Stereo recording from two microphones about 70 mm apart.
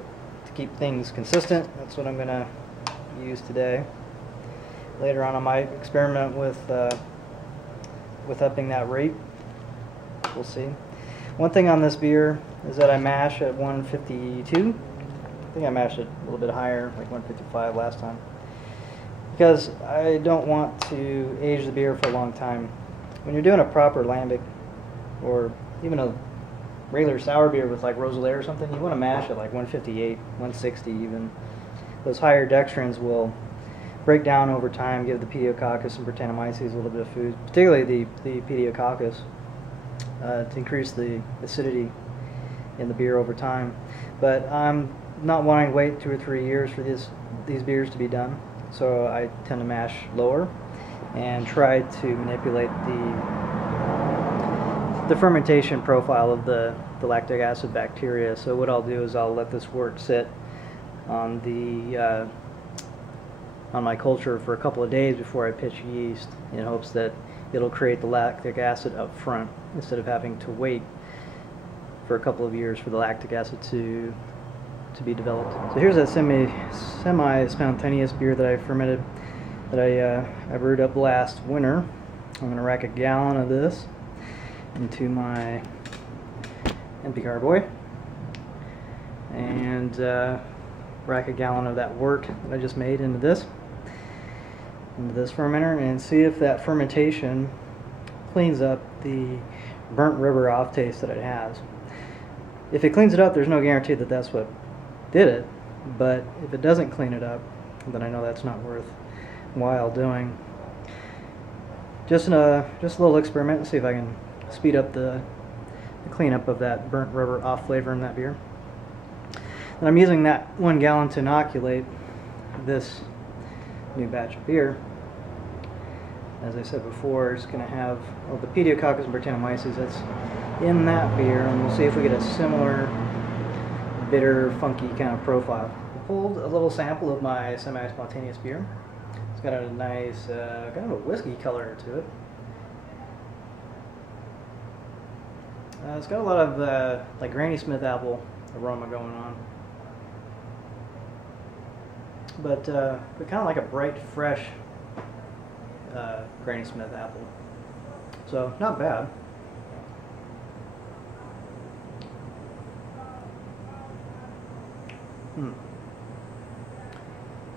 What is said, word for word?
to keep things consistent. That's what I'm going to use today. Later on I might experiment with uh, with upping that rate. We'll see. One thing on this beer is that I mash at one fifty-two. I think I mashed it a little bit higher, like one fifty-five last time, because I don't want to age the beer for a long time. When you're doing a proper lambic, or even a regular sour beer with like Roeselare or something, you want to mash at like one fifty-eight, one sixty even. Those higher dextrins will break down over time, give the Pediococcus and Brettanomyces a little bit of food, particularly the, the Pediococcus, uh, to increase the acidity in the beer over time. But I'm not wanting to wait two or three years for this, these beers to be done, so I tend to mash lower and try to manipulate the the fermentation profile of the, the lactic acid bacteria. So what I'll do is I'll let this wort sit on the uh, on my culture for a couple of days before I pitch yeast, in hopes that it'll create the lactic acid up front instead of having to wait for a couple of years for the lactic acid to to be developed. So here's a semi semi spontaneous beer that I fermented, that I uh, I brewed up last winter. I'm going to rack a gallon of this into my N P Carboy and uh, rack a gallon of that wort that I just made into this into this fermenter, and see if that fermentation cleans up the burnt rubber off taste that it has. If it cleans it up, there's no guarantee that that's what did it, but if it doesn't clean it up, then I know that's not worthwhile doing. Just a just a little experiment and see if I can speed up the, the cleanup of that burnt rubber off flavor in that beer. And I'm using that one gallon to inoculate this new batch of beer. As I said before, it's going to have well, the Pediococcus and Brettanomyces that's in that beer, and we'll see if we get a similar bitter, funky kind of profile. I pulled a little sample of my semi-spontaneous beer. It's got a nice, uh, kind of a whiskey color to it. Uh, it's got a lot of uh, like Granny Smith apple aroma going on, but uh, but kind of like a bright, fresh uh, Granny Smith apple. So not bad. Hmm.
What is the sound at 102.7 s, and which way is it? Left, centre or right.
Speech, centre.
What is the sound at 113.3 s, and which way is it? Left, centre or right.
Speech, centre.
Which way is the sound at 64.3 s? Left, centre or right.
Left.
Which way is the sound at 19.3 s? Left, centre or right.
Centre.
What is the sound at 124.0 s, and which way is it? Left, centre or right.
Speech, centre.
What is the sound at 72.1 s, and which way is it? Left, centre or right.
Speech, left.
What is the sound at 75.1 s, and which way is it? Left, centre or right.
Speech, left.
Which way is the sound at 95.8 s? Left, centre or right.
Centre.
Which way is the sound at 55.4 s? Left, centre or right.
Centre.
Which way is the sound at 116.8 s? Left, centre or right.
Left.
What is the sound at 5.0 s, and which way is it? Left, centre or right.
Speech, left.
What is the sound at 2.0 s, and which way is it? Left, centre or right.
Speech, left.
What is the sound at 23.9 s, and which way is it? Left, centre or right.
Speech, left.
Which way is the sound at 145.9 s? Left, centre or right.
Centre.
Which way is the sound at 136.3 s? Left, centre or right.
Centre.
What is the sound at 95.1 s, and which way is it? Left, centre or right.
Speech, centre.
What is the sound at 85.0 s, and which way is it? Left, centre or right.
Speech, left.